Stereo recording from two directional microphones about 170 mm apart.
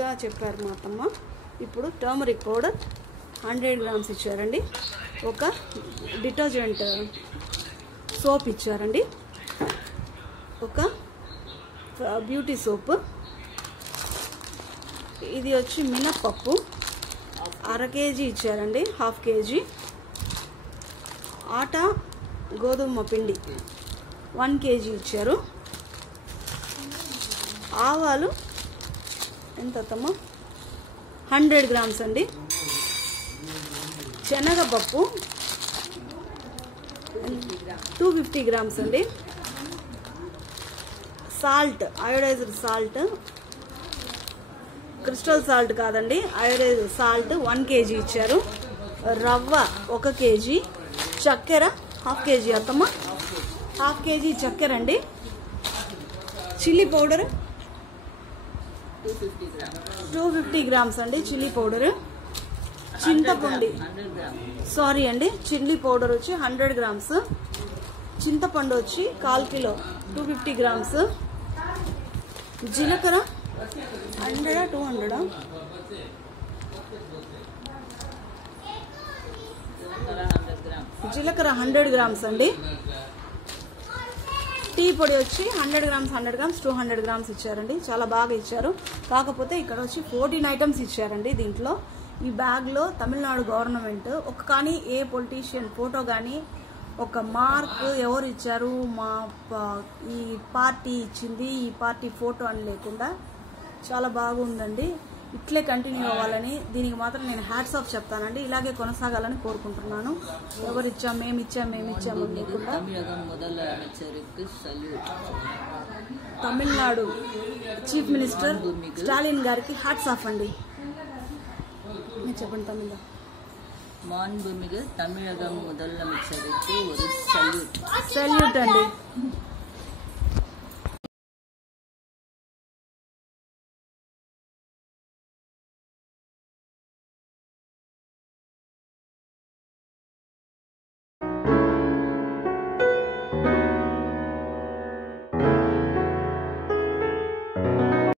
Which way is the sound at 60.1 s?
30° right (ahead or behind).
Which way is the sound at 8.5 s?
35° right (ahead or behind).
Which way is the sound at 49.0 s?
30° right (ahead or behind).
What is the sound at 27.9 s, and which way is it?
A woman's voice, 35° right (ahead or behind).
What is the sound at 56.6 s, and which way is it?
A woman's voice, 55° right (ahead or behind).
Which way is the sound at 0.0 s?
35° right (ahead or behind).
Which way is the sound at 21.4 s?
35° right (ahead or behind).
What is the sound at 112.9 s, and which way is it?
A woman's voice, 65° right (ahead or behind).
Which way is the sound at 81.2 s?
30° right (ahead or behind).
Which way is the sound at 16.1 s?
25° right (ahead or behind).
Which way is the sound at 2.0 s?
35° right (ahead or behind).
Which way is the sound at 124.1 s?
70° right (ahead or behind).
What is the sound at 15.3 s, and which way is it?
A woman's voice, 35° right (ahead or behind).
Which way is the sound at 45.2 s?
30° right (ahead or behind).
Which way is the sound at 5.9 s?
30° right (ahead or behind).